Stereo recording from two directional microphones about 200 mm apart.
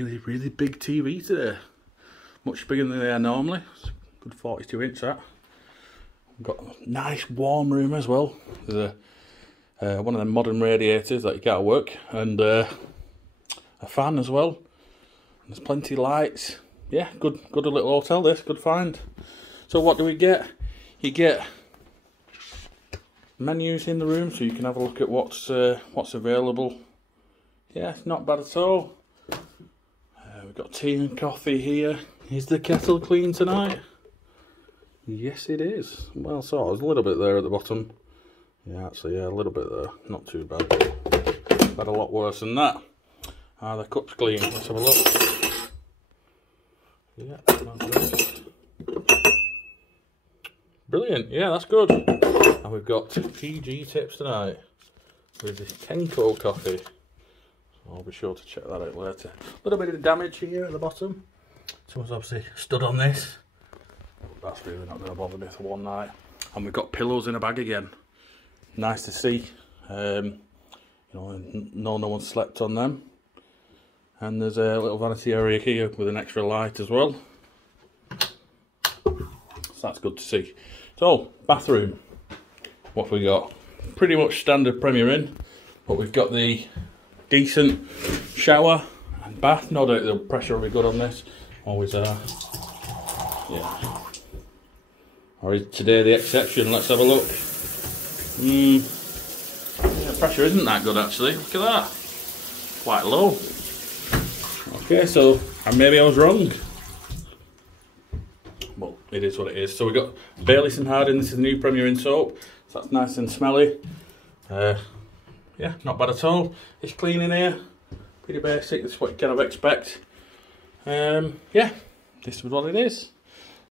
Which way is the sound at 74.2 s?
5° left (ahead or behind).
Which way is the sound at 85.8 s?
25° right (ahead or behind).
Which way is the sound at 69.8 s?
5° left (ahead or behind).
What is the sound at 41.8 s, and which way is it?
Speech, 15° left (ahead or behind).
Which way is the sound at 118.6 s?
15° left (ahead or behind).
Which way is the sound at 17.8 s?
15° left (ahead or behind).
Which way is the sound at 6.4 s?
5° left (ahead or behind).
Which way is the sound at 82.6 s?
5° left (ahead or behind).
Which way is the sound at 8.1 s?
5° left (ahead or behind).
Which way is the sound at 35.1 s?
10° left (ahead or behind).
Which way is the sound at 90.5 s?
20° left (ahead or behind).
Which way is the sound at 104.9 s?
50° left (ahead or behind).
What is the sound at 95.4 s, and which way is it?
Speech, 25° left (ahead or behind).